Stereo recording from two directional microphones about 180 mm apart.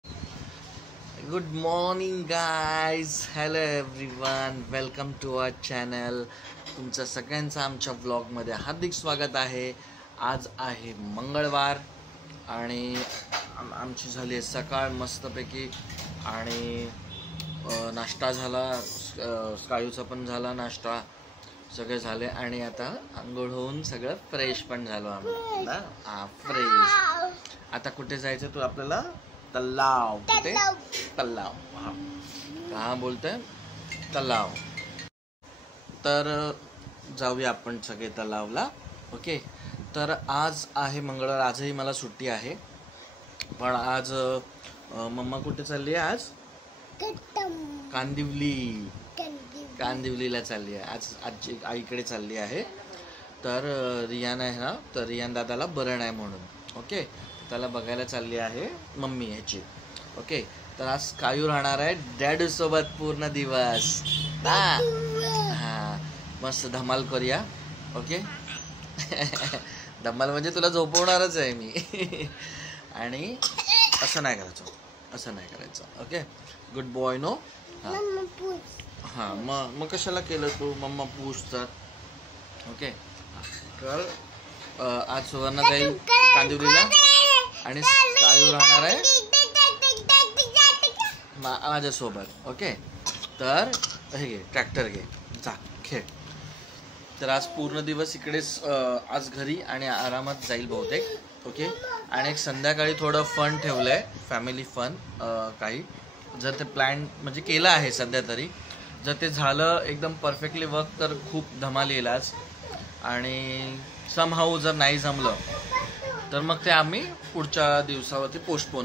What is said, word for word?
Good morning guys, hello everyone, welcome to our channel. तुमचं सगळ्यांचं आमच्या व्लॉग मध्ये हार्दिक स्वागत आहे. आज आहे मंगळवार आणि आमची झाली आहे सकाळ मस्तपैकी आणि नाश्ता झाला, सकाळचा पण झाला नाश्ता, सगळे झाले आणि आता अंघोळ होऊन सगळं फ्रेश पण झालो आम्ही ना. हा फ्रेश. आता कुठे जायचं तू आपल्याला? तलाव. कुठे? तलाव. हा कहाँ बोलते? तलाव. तर जाऊया आपण सगळे तलावला. ओके. तर आज आहे मंगळवार, आजही मला सुट्टी आहे, पण आज मम्मा कुठे चालली आहे? आज कांदिवली. कांदिवलीला चालली आहे आज. आजी आईकडे चालली आहे. तर रियान आहे ना, तर रियान दादाला बरं नाही म्हणून ओके त्याला बघायला चालली आहे मम्मी ह्याची. ओके. तर आज कायू राहणार आहे डॅडू सोबत पूर्ण दिवस. हा मस्त धमाल करूया. ओके. धमाल म्हणजे तुला झोपवणारच आहे मी. आणि असं नाही करायचं, असं नाही करायचं. ओके. Good boy no. हा मग मग कशाला केलं तू मम्मा पूछतात? ओके. तर आज सुवर्ण जाईल कांदिवलीला आणि कायू राहणार आहे माझ्यासोबत. ओके. तर हे घे ट्रॅक्टर घे, जा खेळ. तर आज पूर्ण दिवस इकडेच आज घरी आणि आरामात जाईल बहुतेक. ओके. आणि एक संध्याकाळी थोडं फन ठेवलंय, फॅमिली फन काही. जर ते प्लॅन म्हणजे केलं आहे सध्या तरी, जर ते झालं एकदम परफेक्टली वर्क तर खूप धमाल येईल आज. आणि समहाऊ जर नाही जमलं तर मग ते आम्ही पुढच्या दिवसावरती पोस्टपोन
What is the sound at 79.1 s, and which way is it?
Speech, 5° right (ahead or behind).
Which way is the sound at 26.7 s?
20° left (ahead or behind).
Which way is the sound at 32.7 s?
5° right (ahead or behind).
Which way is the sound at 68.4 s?
Centre (ahead or behind).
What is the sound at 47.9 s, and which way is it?
A man's voice, 5° left (ahead or behind).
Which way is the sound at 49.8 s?
Centre (ahead or behind).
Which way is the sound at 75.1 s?
Centre (ahead or behind).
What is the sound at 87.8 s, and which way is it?
A child's voice, 10° left (ahead or behind).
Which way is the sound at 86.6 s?
5° left (ahead or behind).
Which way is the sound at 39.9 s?
5° left (ahead or behind).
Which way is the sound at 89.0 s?
15° left (ahead or behind).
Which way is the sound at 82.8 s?
Centre (ahead or behind).